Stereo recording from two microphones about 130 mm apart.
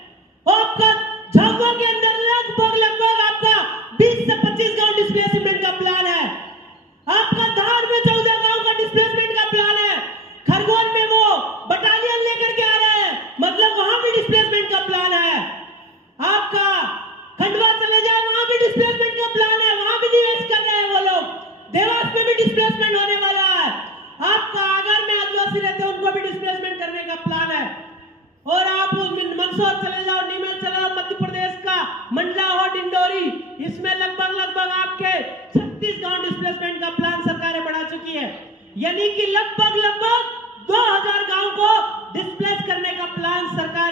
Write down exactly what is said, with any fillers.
और झाबुआ के अंदर लगभग लगभग आपका बीस से पच्चीस गांव डिस्प्लेसमेंट का प्लान है। आपका धार में चौदह गांव का डिस्प्लेसमेंट का प्लान है। खरगोन में वो बटालियन लेकर के आ रहे हैं, मतलब वहां भी डिस्प्लेसमेंट का प्लान है। आपका खंडवा चले जाए, वहां भी डिस्प्लेसमेंट का प्लान है, वहां भी निवेश कर रहे हैं वो लोग। देवास में भी डिस्प्लेसमेंट होने वाला है। आपका अगर में आदिवासी रहते हैं उनको भी डिस्प्लेसमेंट करने का प्लान है। और आप मंदसौर चले जाओ, नीमच चले जाओ, मध्य प्रदेश का मंडला हो, डिंडोरी, इसमें लगभग लगभग आपके छत्तीस गांव डिस्प्लेसमेंट का प्लान सरकारें बढ़ा चुकी है। यानी कि लगभग लगभग दो हजार गांव को डिस्प्लेस करने का प्लान सरकार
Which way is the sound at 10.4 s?
20° right (ahead or behind).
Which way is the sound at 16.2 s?
20° right (ahead or behind).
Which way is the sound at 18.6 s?
20° right (ahead or behind).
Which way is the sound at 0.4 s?
20° right (ahead or behind).